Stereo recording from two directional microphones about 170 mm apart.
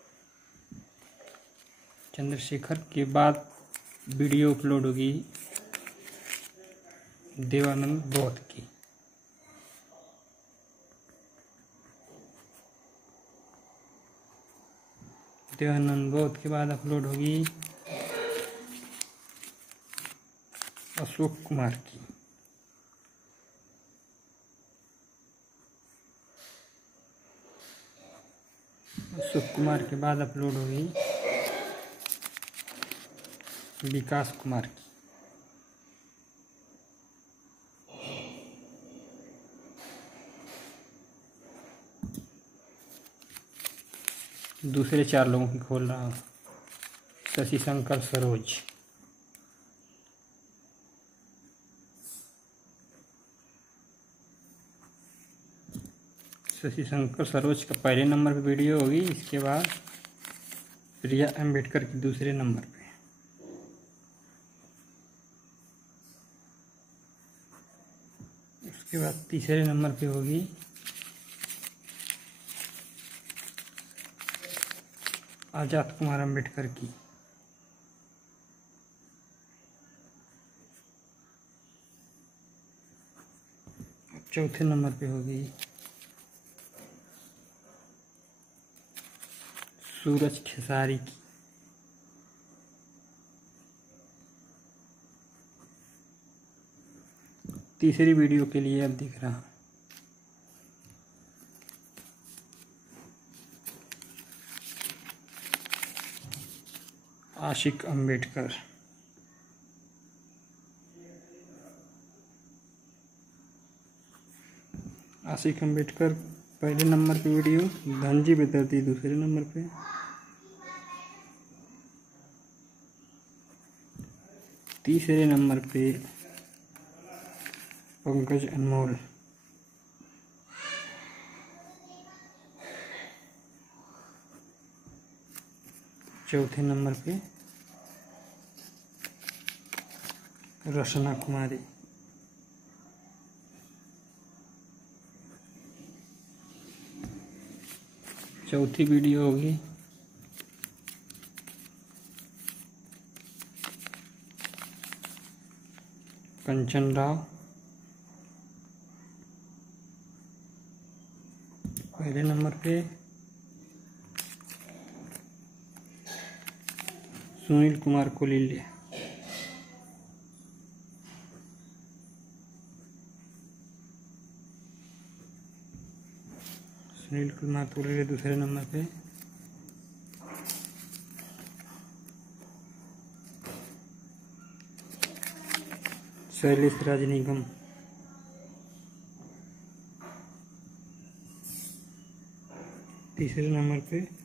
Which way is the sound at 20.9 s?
5° right (ahead or behind).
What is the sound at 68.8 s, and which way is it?
Speech, 10° right (ahead or behind).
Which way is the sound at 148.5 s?
5° right (ahead or behind).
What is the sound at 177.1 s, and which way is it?
Speech, 10° right (ahead or behind).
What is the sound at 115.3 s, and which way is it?
Speech, 10° right (ahead or behind).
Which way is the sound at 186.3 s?
10° right (ahead or behind).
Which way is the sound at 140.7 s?
15° right (ahead or behind).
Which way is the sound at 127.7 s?
10° right (ahead or behind).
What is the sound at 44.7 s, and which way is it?
Speech, 5° right (ahead or behind).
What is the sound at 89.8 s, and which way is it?
Speech, 10° right (ahead or behind).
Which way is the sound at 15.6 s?
10° right (ahead or behind).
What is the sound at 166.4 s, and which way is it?
Typing, 15° right (ahead or behind).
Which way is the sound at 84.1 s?
10° right (ahead or behind).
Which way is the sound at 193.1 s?
15° right (ahead or behind).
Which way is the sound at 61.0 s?
5° right (ahead or behind).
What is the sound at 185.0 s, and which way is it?
Shuffling cards, 15° right (ahead or behind).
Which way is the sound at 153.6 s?
5° right (ahead or behind).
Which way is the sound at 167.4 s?
5° right (ahead or behind).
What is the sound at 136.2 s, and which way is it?
Speech, 10° right (ahead or behind).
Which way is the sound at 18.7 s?
Centre (ahead or behind).